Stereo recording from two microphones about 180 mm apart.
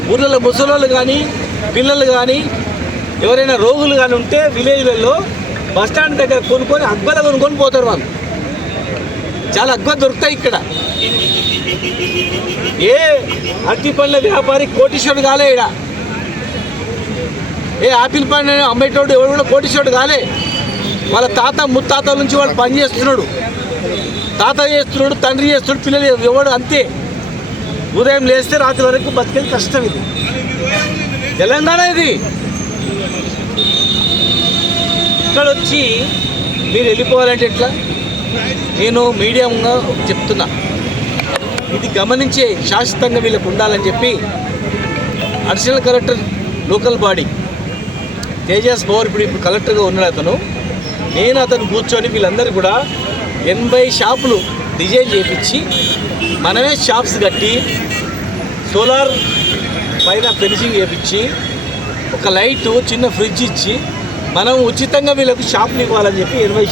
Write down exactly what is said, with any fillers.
ఊర్లలో ముసలోళ్ళు కానీ పిల్లలు కానీ ఎవరైనా రోగులు కానీ ఉంటే విలేజ్లలో బస్టాండ్ దగ్గర కొనుక్కొని అగ్బల కొనుక్కొని పోతారు. వాళ్ళు చాలా అగ్బ దొరుకుతాయి ఇక్కడ. ఏ అరటి పండ్ల వ్యాపారి కోటీశ్వరుడు కాలే ఇక్కడ. ఏ ఆపిల్ పండు అమ్మేటోడు ఎవరు కూడా కోటీశ్వరుడు కాలే. వాళ్ళ తాత ముత్తాతల నుంచి వాళ్ళు పని చేస్తున్నాడు. తాత చేస్తున్నాడు, తండ్రి చేస్తున్నాడు, పిల్లలు ఎవడు అంతే. ఉదయం లేస్తే రాత్రి వరకు బతికేది కష్టం. ఇది తెలంగాణ. ఇది ఇక్కడ వచ్చి మీరు వెళ్ళిపోవాలంటే ఎట్లా? నేను మీడియంగా చెప్తున్నా, ఇది గమనించే శాశ్వతంగా వీళ్ళకు ఉండాలని చెప్పి additional collector local body Tejas power ఇప్పుడు ఇప్పుడు కలెక్టర్గా ఉన్నాడు అతను. నేను అతను కూర్చొని వీళ్ళందరూ కూడా ఎనభై షాపులు డిజైన్ చేయించి మనమే షాప్స్ కట్టి సోలార్ పైన ఫెన్సింగ్ చేయించి ఒక లైటు చిన్న ఫ్రిడ్జ్ ఇచ్చి మనం ఉచితంగా వీళ్ళకు షాప్లు ఇవ్వాలని చెప్పి ఎనభై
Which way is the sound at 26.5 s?
30° left (ahead or behind).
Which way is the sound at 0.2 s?
25° left (ahead or behind).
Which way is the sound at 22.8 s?
5° left (ahead or behind).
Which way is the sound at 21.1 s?
30° left (ahead or behind).